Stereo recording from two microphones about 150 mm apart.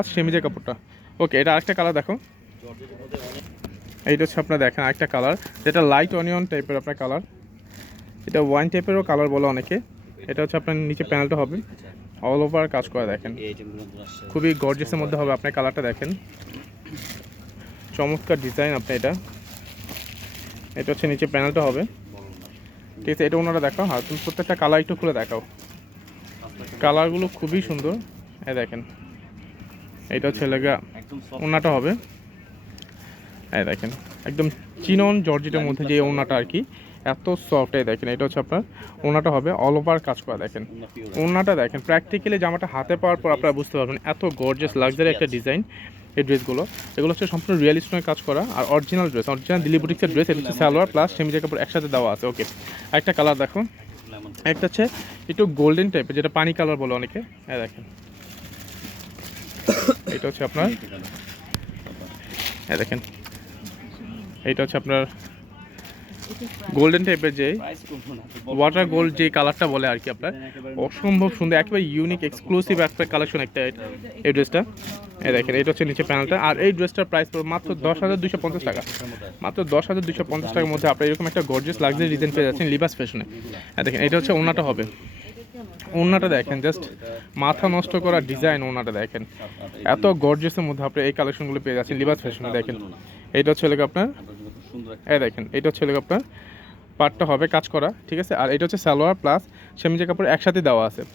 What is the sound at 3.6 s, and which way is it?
Speech, 20° right (ahead or behind).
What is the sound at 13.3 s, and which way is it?
Speech, 70° right (ahead or behind).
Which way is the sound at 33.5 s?
15° right (ahead or behind).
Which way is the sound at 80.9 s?
15° right (ahead or behind).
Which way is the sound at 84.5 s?
40° right (ahead or behind).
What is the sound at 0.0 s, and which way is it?
Speech, 15° right (ahead or behind).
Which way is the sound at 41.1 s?
10° right (ahead or behind).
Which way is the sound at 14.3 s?
10° right (ahead or behind).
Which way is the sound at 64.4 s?
10° right (ahead or behind).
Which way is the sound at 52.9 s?
30° right (ahead or behind).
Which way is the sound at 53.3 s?
15° right (ahead or behind).